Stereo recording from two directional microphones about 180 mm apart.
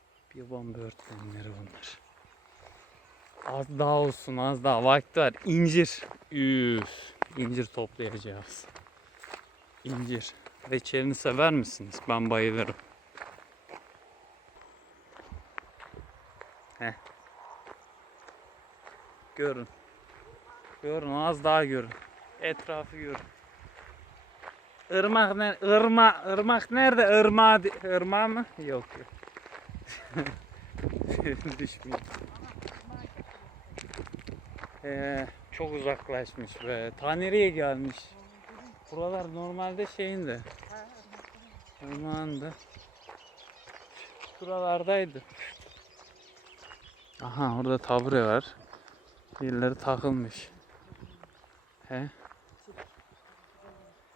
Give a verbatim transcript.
Yaban böğürtlenleri bunlar. Az daha olsun, az daha vakti var. İncir. Üf. İncir toplayacağız. İncir. Reçelini sever misiniz? Ben bayılırım. Heh. Görün. Görün, az daha görün. Etrafı görün. Irmak nerede? Irmak, ırmak nerede? Irmak, ırmak mı? Yok yok. Düşmüyor. Ee, çok uzaklaşmış be. Ta nereye gelmiş? Buralar normalde şeyinde. Irmağında. Şuralardaydı. Aha, orada tabure var. Yerleri takılmış. He?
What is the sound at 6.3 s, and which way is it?
Speech, 25° left (ahead or behind).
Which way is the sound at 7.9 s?
25° left (ahead or behind).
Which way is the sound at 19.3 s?
15° left (ahead or behind).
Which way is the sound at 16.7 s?
15° left (ahead or behind).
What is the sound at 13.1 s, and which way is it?
Walk, 5° right (ahead or behind).